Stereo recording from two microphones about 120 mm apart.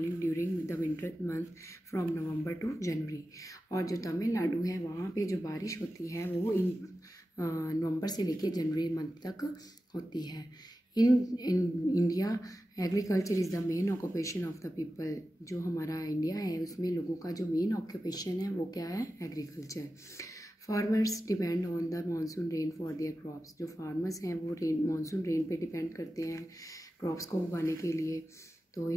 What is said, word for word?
During the winter month from November to जनवरी। और जो तमिलनाडु है वहाँ पे जो बारिश होती है वो इन नवंबर से लेके जनवरी मंथ तक होती है। इन in India agriculture is the main occupation of the people. जो हमारा इंडिया है उसमें लोगों का जो मेन ऑक्यूपेशन है वो क्या है, agriculture. Farmers depend on the monsoon rain for their crops. जो फार्मर्स हैं वो रेन मानसून रेन पे डिपेंड करते हैं क्रॉप्स को उगाने के लिए। तो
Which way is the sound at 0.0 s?
20° left (ahead or behind).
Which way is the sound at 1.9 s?
25° left (ahead or behind).